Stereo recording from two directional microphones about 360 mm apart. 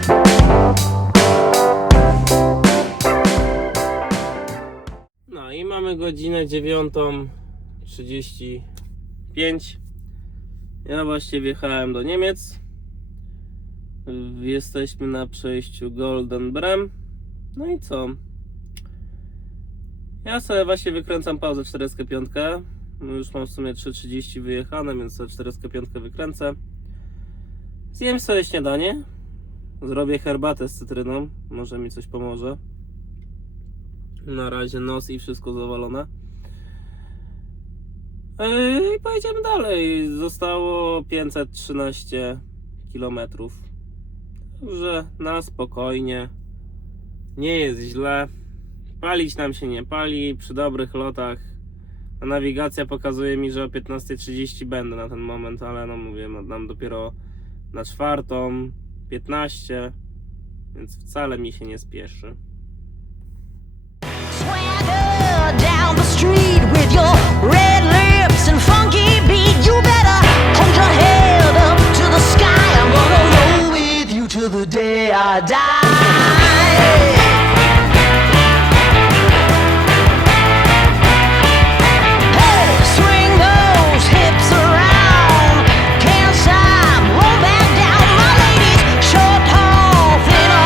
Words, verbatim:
No i mamy godzinę dziewiątą trzydzieści pięć. Ja właśnie wjechałem do Niemiec. Jesteśmy na przejściu Golden Bram. No i co? Ja sobie właśnie wykręcam pauzę czterdzieści pięć. Już mam w sumie trzy trzydzieści wyjechane, więc sobie czterdzieści pięć wykręcę. Zjem sobie śniadanie. Zrobię herbatę z cytryną. Może mi coś pomoże. Na razie nos i wszystko zawalone. I pojedziemy dalej. Zostało pięćset trzynaście kilometrów. Także na spokojnie. Nie jest źle. Palić nam się nie pali. Przy dobrych lotach. A nawigacja pokazuje mi, że o piętnasta trzydzieści będę na ten moment, ale no mówię, nam dopiero na czwartą piętnaście, więc wcale mi się nie spieszy. Down the street with your red lips and funky beat, you better hold your head up to the sky. I'm gonna roll with you till the day I die. Hey, swing those hips around, can't stop, roll back down. My lady's short, tall, thin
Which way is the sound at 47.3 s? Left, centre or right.
Centre.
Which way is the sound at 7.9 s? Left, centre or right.
Centre.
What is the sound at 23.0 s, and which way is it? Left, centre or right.
Speech, centre.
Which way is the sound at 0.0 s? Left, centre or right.
Centre.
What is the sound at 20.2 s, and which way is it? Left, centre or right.
Speech, centre.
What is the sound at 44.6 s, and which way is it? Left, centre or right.
Speech, centre.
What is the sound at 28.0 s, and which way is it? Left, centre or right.
Speech, centre.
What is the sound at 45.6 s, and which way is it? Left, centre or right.
Speech, centre.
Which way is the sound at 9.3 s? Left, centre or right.
Centre.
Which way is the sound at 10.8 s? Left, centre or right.
Centre.